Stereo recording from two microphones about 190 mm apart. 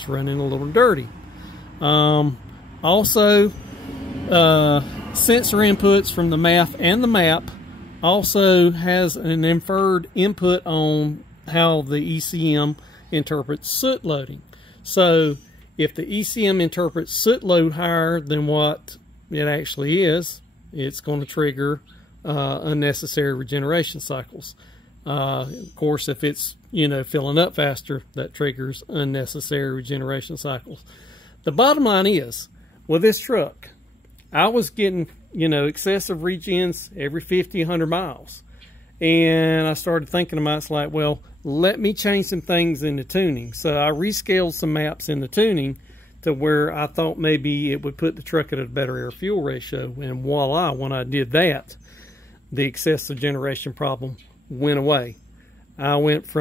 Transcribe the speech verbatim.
It's running a little dirty. Um, also, uh, sensor inputs from the M A F and the map also has an inferred input on how the E C M interprets soot loading. So if the E C M interprets soot load higher than what it actually is, it's going to trigger uh, unnecessary regeneration cycles. Uh, of course, if it's, you know, filling up faster, that triggers unnecessary regeneration cycles. The bottom line is, with this truck, I was getting, you know, excessive regens every fifty, a hundred miles. And I started thinking about it's like, well, let me change some things in the tuning. So I rescaled some maps in the tuning to where I thought maybe it would put the truck at a better air-fuel ratio. And voila, when I did that, the excessive generation problem went away. I went from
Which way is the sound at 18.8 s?
20° left (ahead or behind).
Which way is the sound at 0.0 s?
20° left (ahead or behind).